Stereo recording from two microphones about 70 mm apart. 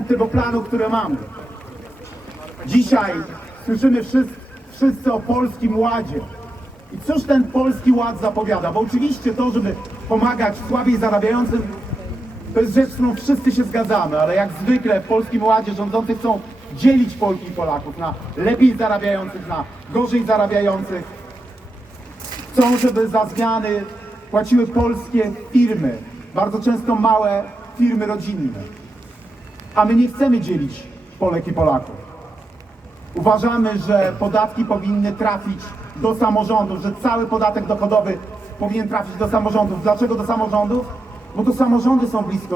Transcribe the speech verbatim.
tego planu, który mamy. Dzisiaj słyszymy wszyscy, wszyscy o Polskim Ładzie. I cóż ten Polski Ład zapowiada? Bo oczywiście to, żeby pomagać słabiej zarabiającym, to jest rzecz, z którą wszyscy się zgadzamy, ale jak zwykle w Polskim Ładzie rządzący chcą dzielić Polki i Polaków na lepiej zarabiających, na gorzej zarabiających. Chcą, żeby za zmiany płaciły polskie firmy, bardzo często małe firmy rodzinne. A my nie chcemy dzielić Polek i Polaków. Uważamy, że podatki powinny trafić do samorządów, że cały podatek dochodowy powinien trafić do samorządów. Dlaczego do samorządów? Bo to samorządy są blisko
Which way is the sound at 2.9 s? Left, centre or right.
Centre.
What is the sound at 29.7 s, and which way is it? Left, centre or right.
A man's voice, centre.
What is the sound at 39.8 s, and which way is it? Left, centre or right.
A man's voice, centre.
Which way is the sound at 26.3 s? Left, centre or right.
Left.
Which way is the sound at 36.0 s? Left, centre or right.
Left.